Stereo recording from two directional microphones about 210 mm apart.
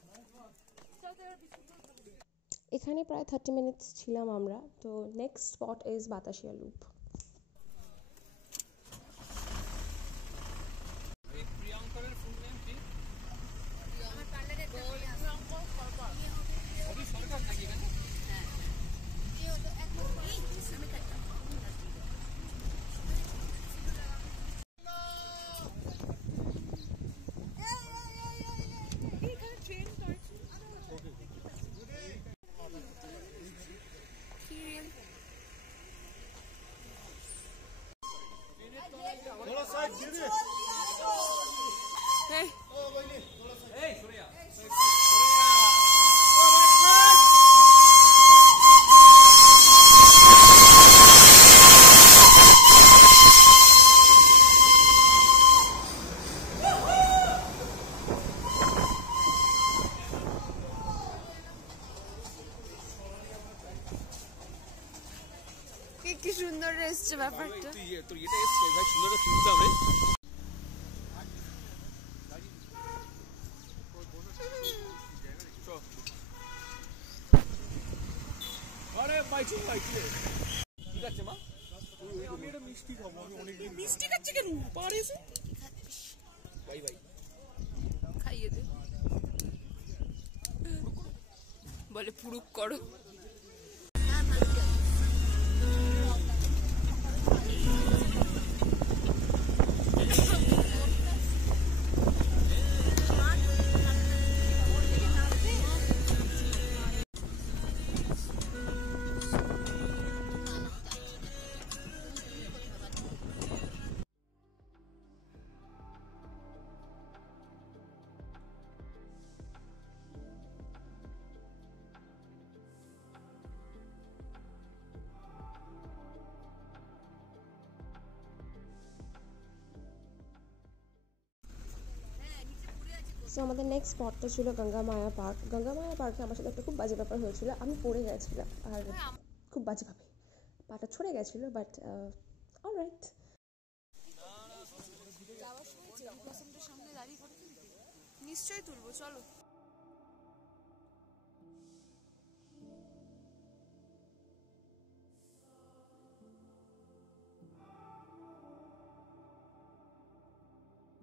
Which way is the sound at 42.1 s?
15° left (ahead or behind).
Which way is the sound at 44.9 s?
Centre (ahead or behind).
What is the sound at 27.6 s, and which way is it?
Child singing, 15° right (ahead or behind).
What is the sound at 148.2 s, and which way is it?
Speech, centre (ahead or behind).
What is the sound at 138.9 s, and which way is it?
A woman's voice, 20° left (ahead or behind).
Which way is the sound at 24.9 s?
50° left (ahead or behind).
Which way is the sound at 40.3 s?
25° right (ahead or behind).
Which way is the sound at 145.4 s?
20° right (ahead or behind).